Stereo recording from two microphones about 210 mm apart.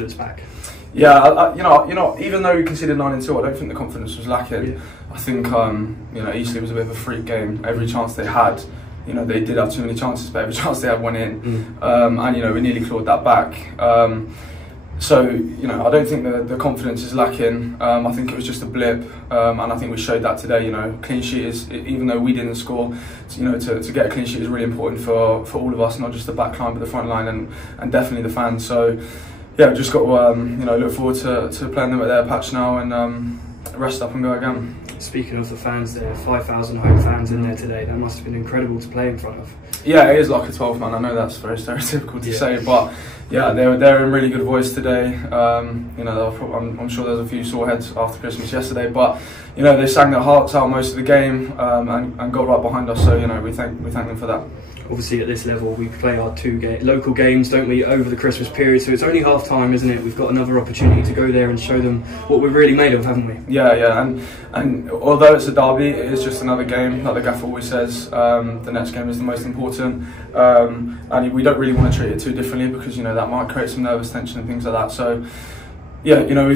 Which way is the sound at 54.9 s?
45° left (ahead or behind).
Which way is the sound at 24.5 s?
5° right (ahead or behind).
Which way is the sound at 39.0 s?
45° left (ahead or behind).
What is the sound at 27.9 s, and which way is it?
A man's voice, centre (ahead or behind).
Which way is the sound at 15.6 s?
Centre (ahead or behind).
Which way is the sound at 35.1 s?
45° left (ahead or behind).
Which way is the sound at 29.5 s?
Centre (ahead or behind).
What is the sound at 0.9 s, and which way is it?
A man's voice, 5° right (ahead or behind).